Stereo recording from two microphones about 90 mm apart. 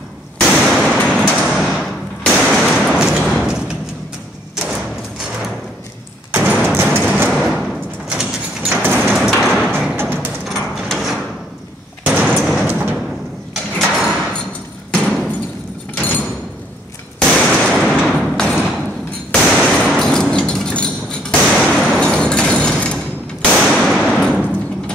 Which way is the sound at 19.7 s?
10° left (ahead or behind).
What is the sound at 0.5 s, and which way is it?
Firecracker, 5° left (ahead or behind).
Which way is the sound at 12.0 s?
20° right (ahead or behind).